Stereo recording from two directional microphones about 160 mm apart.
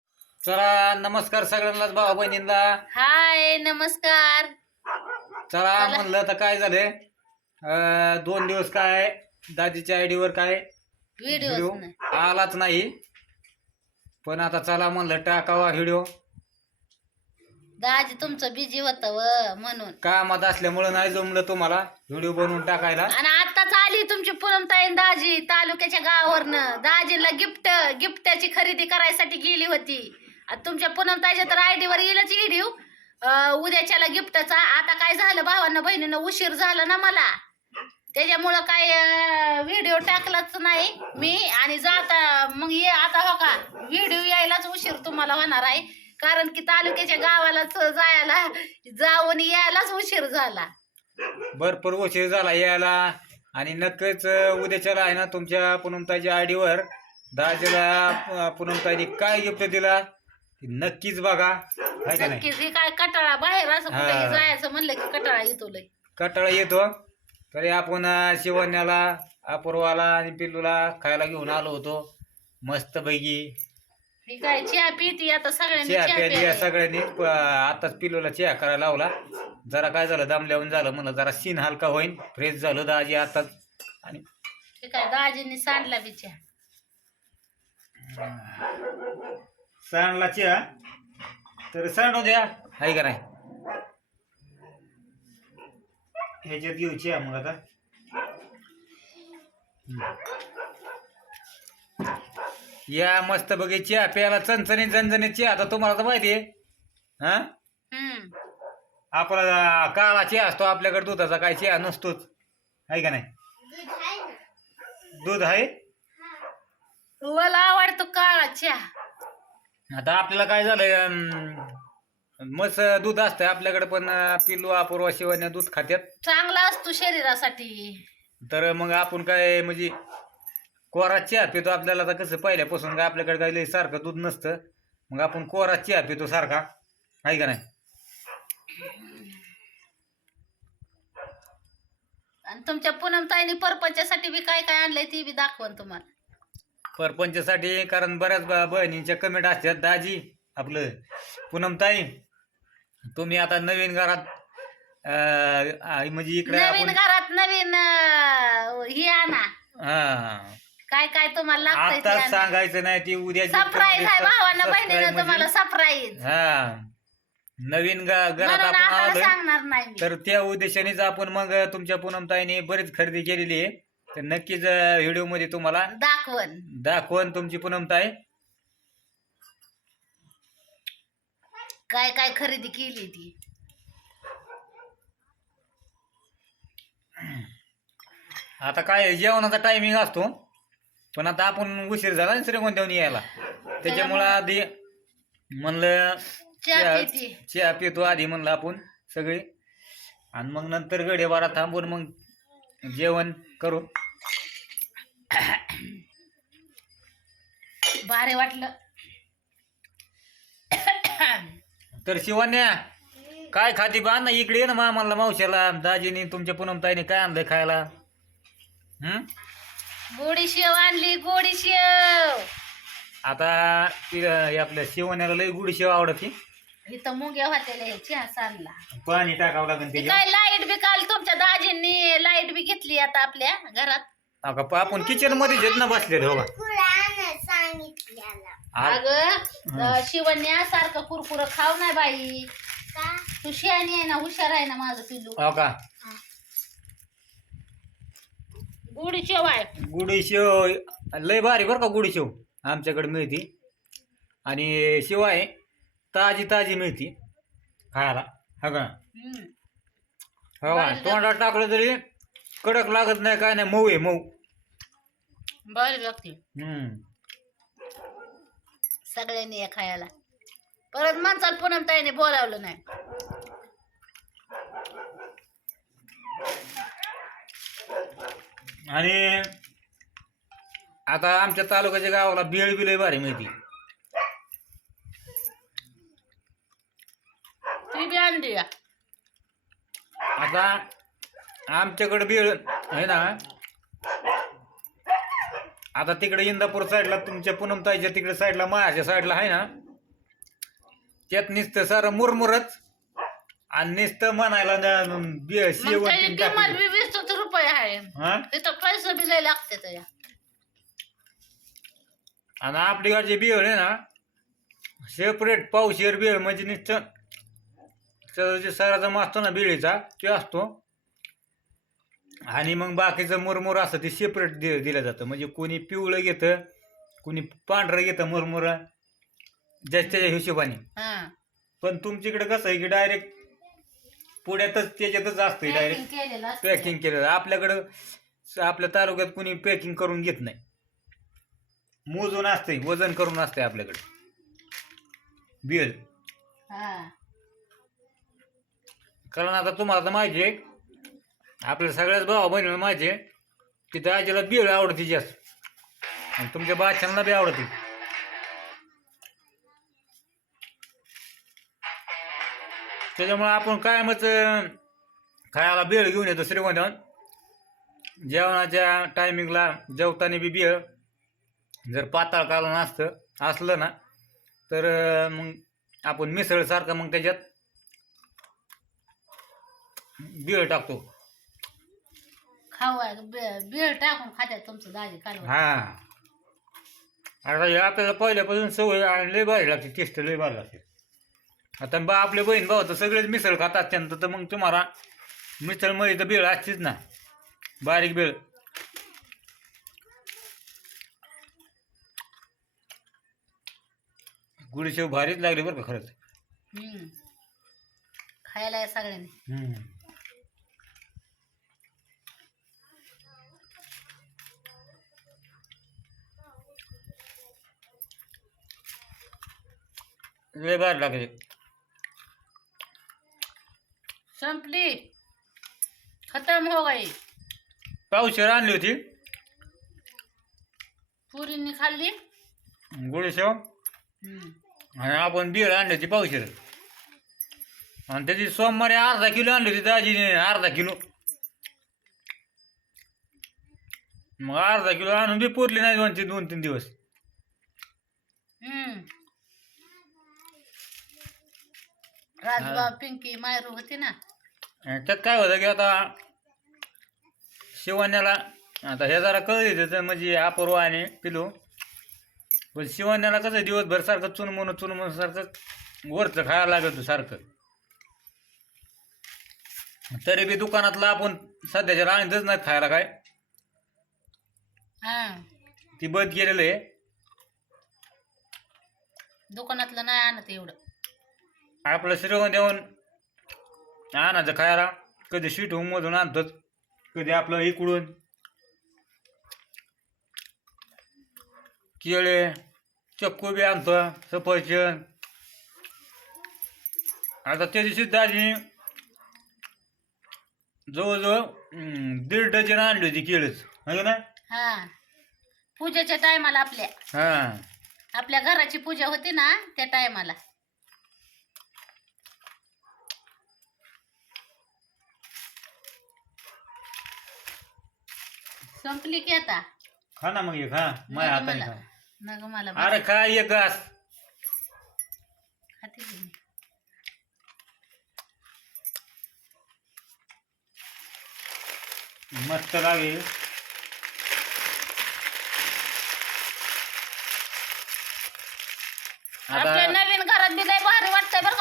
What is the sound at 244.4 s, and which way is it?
A woman's voice, centre (ahead or behind).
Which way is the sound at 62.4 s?
20° left (ahead or behind).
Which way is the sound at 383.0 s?
20° left (ahead or behind).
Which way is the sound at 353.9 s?
15° right (ahead or behind).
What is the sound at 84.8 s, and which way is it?
A woman's voice, 25° left (ahead or behind).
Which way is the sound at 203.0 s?
15° right (ahead or behind).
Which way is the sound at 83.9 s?
20° right (ahead or behind).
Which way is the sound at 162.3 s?
20° right (ahead or behind).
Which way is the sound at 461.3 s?
5° right (ahead or behind).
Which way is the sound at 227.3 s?
20° left (ahead or behind).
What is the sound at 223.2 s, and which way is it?
A man's voice, 15° right (ahead or behind).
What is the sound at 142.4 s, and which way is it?
Speech, 15° left (ahead or behind).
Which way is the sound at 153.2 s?
15° right (ahead or behind).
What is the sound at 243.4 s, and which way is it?
A woman's voice, 20° left (ahead or behind).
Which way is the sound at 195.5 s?
10° right (ahead or behind).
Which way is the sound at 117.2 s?
20° left (ahead or behind).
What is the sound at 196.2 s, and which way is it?
Speech, 20° left (ahead or behind).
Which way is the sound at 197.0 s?
20° left (ahead or behind).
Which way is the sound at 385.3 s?
15° right (ahead or behind).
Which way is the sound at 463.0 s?
15° right (ahead or behind).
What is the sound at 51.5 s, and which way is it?
A man's voice, 20° right (ahead or behind).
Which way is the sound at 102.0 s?
20° left (ahead or behind).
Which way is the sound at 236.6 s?
Centre (ahead or behind).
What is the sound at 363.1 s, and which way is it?
Speech, 20° right (ahead or behind).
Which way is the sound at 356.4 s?
20° right (ahead or behind).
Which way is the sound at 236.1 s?
5° right (ahead or behind).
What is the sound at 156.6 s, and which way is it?
Speech, 20° left (ahead or behind).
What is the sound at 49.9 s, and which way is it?
A woman's voice, 20° left (ahead or behind).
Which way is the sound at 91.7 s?
20° right (ahead or behind).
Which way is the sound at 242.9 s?
5° left (ahead or behind).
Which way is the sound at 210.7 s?
25° left (ahead or behind).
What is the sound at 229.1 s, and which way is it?
Speech, 20° right (ahead or behind).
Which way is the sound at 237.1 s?
20° left (ahead or behind).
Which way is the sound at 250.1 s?
20° right (ahead or behind).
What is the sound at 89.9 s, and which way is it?
A man's voice, 20° right (ahead or behind).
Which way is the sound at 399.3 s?
5° right (ahead or behind).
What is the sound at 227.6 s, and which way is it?
A woman's voice, centre (ahead or behind).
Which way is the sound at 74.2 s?
20° left (ahead or behind).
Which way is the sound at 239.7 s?
20° left (ahead or behind).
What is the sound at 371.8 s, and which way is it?
Speech, 15° right (ahead or behind).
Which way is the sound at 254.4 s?
15° right (ahead or behind).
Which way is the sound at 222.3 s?
Centre (ahead or behind).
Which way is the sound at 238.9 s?
Centre (ahead or behind).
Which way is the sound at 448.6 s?
20° left (ahead or behind).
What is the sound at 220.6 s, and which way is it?
A woman's voice, 20° left (ahead or behind).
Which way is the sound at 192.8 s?
20° right (ahead or behind).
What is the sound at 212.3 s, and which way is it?
A man's voice, 15° right (ahead or behind).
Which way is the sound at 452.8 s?
20° left (ahead or behind).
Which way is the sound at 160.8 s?
20° left (ahead or behind).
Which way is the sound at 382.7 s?
20° left (ahead or behind).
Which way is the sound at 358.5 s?
20° left (ahead or behind).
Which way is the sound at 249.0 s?
40° left (ahead or behind).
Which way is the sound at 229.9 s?
25° left (ahead or behind).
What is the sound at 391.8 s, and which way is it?
Speech, 20° right (ahead or behind).